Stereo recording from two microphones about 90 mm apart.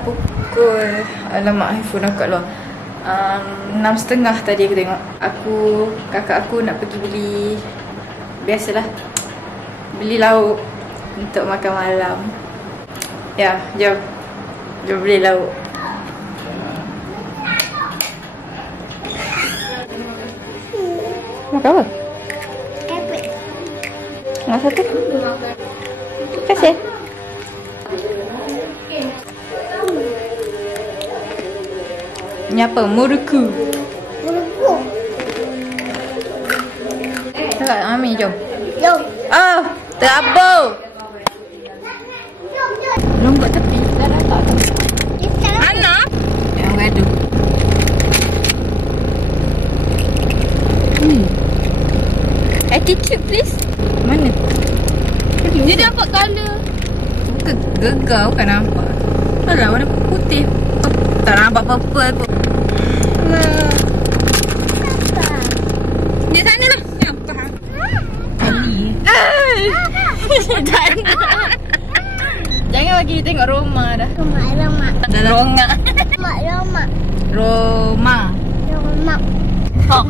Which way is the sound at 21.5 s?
15° left (ahead or behind).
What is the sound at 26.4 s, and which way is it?
Speech, 10° left (ahead or behind).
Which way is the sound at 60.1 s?
20° left (ahead or behind).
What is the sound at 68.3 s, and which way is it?
Vehicle, 20° right (ahead or behind).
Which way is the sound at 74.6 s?
20° right (ahead or behind).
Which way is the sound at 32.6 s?
5° left (ahead or behind).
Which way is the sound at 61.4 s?
10° left (ahead or behind).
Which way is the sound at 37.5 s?
15° right (ahead or behind).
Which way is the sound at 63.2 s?
20° right (ahead or behind).